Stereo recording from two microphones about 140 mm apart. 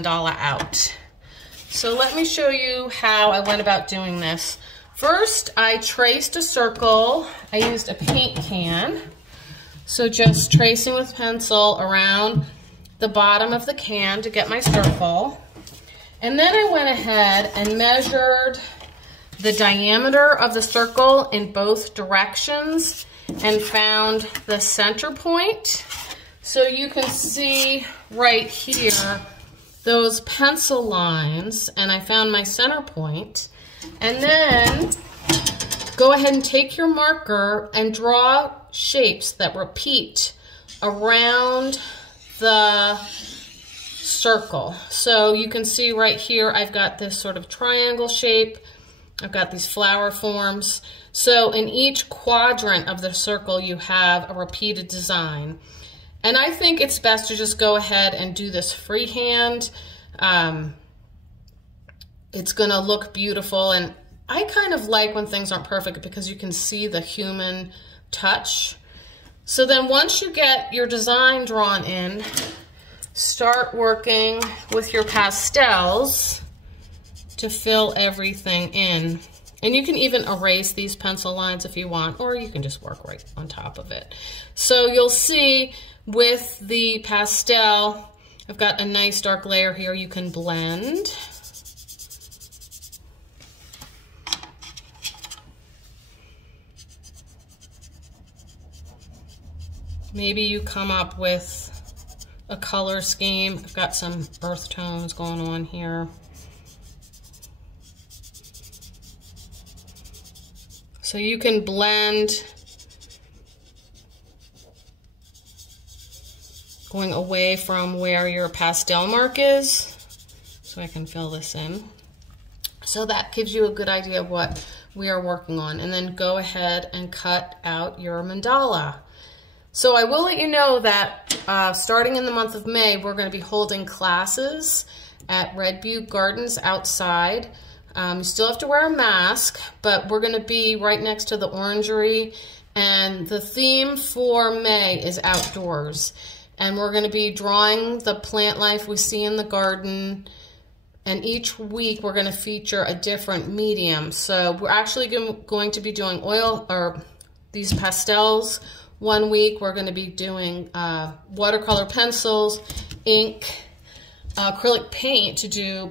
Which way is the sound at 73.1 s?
25° right (ahead or behind).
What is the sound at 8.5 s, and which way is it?
A woman's voice, 20° right (ahead or behind).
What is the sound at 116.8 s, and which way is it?
Speech, 55° left (ahead or behind).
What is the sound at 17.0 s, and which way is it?
A woman's voice, 25° right (ahead or behind).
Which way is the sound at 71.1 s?
35° left (ahead or behind).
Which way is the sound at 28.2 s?
Centre (ahead or behind).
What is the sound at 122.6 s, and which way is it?
Speech, 40° left (ahead or behind).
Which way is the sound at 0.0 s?
Centre (ahead or behind).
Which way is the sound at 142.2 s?
30° left (ahead or behind).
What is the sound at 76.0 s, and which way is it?
Speech, 40° left (ahead or behind).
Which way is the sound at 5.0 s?
10° left (ahead or behind).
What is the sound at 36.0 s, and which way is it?
A woman's voice, 30° left (ahead or behind).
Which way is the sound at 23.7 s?
15° left (ahead or behind).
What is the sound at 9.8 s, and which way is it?
A woman's voice, 40° left (ahead or behind).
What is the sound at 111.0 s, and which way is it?
Speech, 60° left (ahead or behind).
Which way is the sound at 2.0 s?
10° left (ahead or behind).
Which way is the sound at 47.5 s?
35° left (ahead or behind).